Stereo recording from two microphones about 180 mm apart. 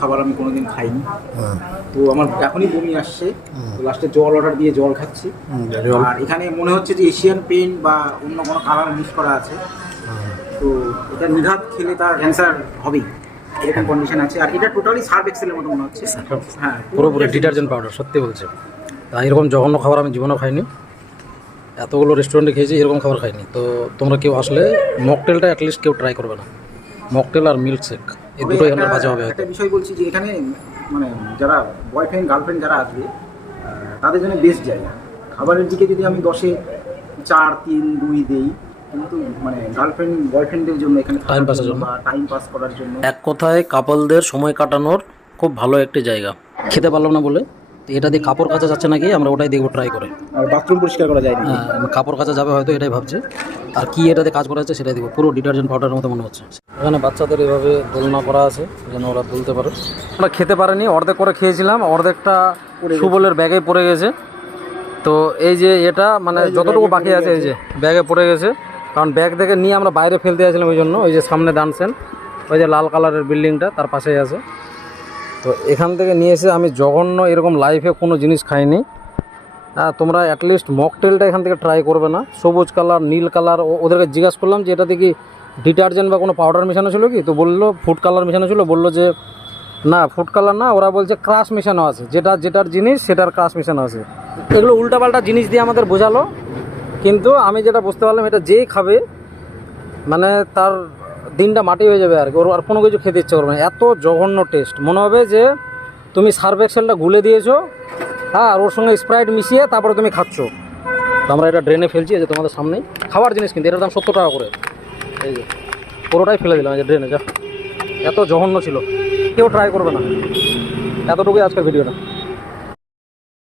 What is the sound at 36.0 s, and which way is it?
A man's voice, 10° right (ahead or behind).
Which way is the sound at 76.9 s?
35° right (ahead or behind).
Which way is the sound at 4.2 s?
10° right (ahead or behind).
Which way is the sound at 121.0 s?
5° right (ahead or behind).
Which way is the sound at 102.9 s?
25° right (ahead or behind).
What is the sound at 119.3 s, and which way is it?
Speech, 15° right (ahead or behind).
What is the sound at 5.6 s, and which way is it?
A man's voice, 25° right (ahead or behind).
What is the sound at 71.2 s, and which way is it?
A man's voice, 5° right (ahead or behind).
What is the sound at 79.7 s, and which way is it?
Speech, 15° right (ahead or behind).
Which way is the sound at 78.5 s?
5° right (ahead or behind).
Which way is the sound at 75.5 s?
15° right (ahead or behind).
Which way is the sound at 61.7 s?
20° right (ahead or behind).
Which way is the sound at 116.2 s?
10° left (ahead or behind).